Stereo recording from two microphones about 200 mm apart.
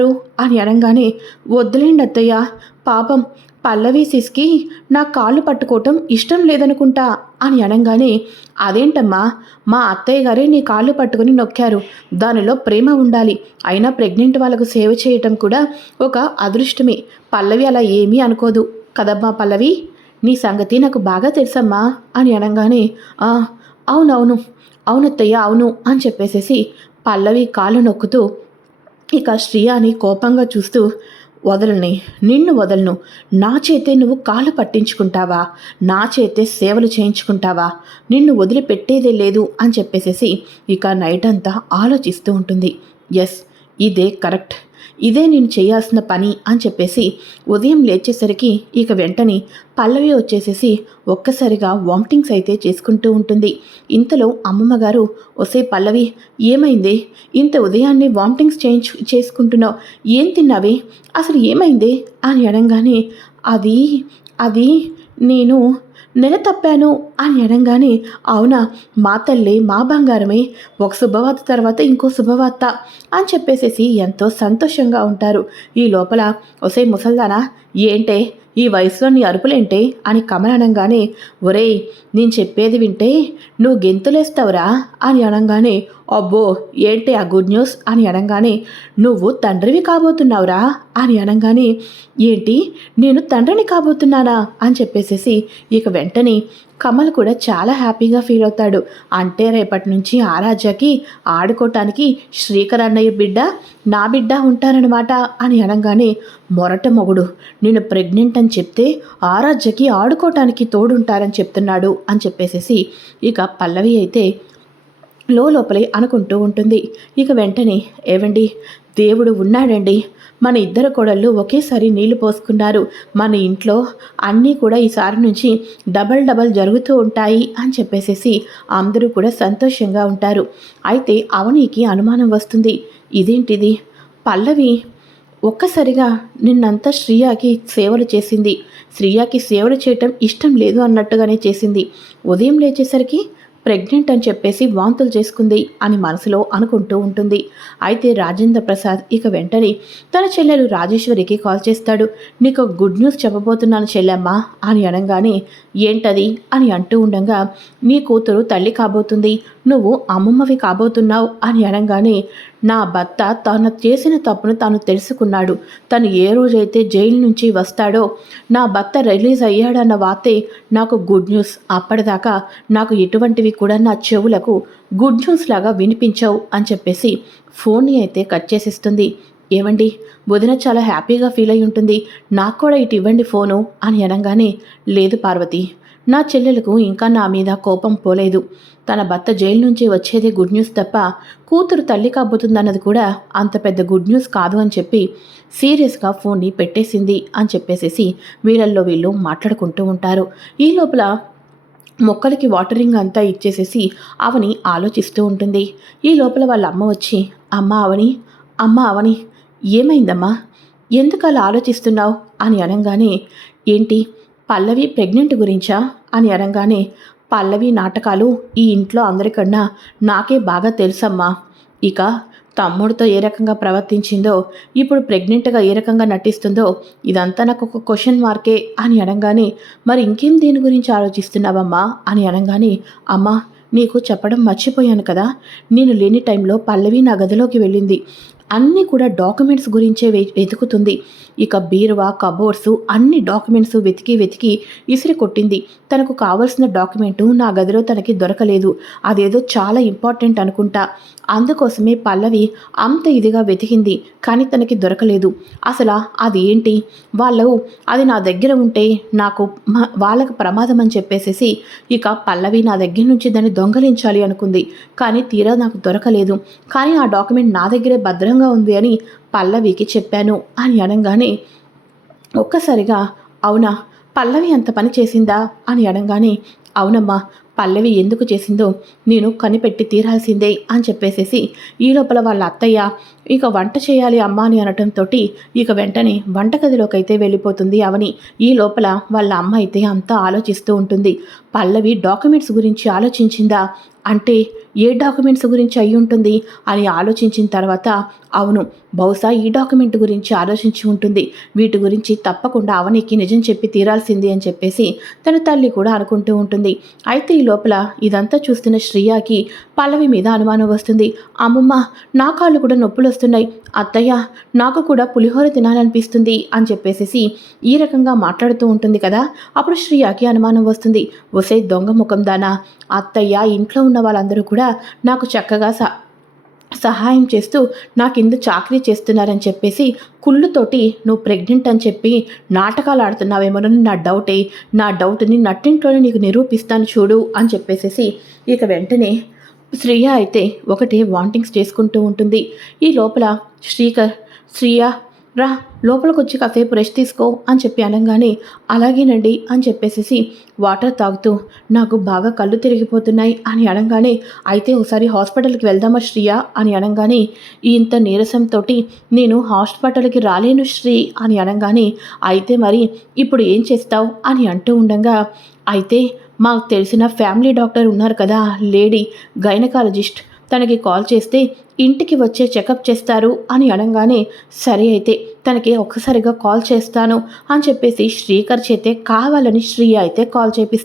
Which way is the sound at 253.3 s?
5° right (ahead or behind).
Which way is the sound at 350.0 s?
15° left (ahead or behind).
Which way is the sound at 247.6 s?
20° right (ahead or behind).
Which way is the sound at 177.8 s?
Centre (ahead or behind).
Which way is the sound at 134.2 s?
Centre (ahead or behind).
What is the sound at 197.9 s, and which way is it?
Speech, 15° left (ahead or behind).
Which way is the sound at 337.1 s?
5° right (ahead or behind).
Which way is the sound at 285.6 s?
Centre (ahead or behind).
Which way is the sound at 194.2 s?
10° right (ahead or behind).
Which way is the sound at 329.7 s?
15° right (ahead or behind).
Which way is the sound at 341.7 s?
15° right (ahead or behind).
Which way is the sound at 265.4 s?
Centre (ahead or behind).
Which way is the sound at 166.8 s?
15° right (ahead or behind).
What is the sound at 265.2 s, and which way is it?
Speech, 15° right (ahead or behind).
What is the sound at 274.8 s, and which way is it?
Speech, 15° right (ahead or behind).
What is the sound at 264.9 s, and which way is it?
A woman's voice, centre (ahead or behind).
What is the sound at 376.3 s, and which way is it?
Speech, 10° right (ahead or behind).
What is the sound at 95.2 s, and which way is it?
Speech, 10° right (ahead or behind).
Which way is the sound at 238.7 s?
15° right (ahead or behind).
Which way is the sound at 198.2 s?
5° right (ahead or behind).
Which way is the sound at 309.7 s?
Centre (ahead or behind).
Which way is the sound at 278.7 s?
15° right (ahead or behind).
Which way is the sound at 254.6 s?
10° right (ahead or behind).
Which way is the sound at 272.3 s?
15° right (ahead or behind).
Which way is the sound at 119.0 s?
10° right (ahead or behind).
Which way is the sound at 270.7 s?
15° right (ahead or behind).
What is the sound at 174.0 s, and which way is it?
Speech, 15° right (ahead or behind).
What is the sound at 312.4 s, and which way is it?
Speech, 10° right (ahead or behind).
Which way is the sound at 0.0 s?
15° right (ahead or behind).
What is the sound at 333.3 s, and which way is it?
A woman's voice, 5° right (ahead or behind).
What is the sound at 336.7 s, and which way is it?
A woman's voice, 15° right (ahead or behind).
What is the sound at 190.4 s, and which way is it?
Speech, 10° right (ahead or behind).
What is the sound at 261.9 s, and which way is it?
Speech, centre (ahead or behind).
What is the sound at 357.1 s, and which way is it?
Speech, 5° right (ahead or behind).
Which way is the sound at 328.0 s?
Centre (ahead or behind).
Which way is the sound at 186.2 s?
15° right (ahead or behind).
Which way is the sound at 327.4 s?
15° right (ahead or behind).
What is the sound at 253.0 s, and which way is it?
Speech, 15° right (ahead or behind).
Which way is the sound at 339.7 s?
5° right (ahead or behind).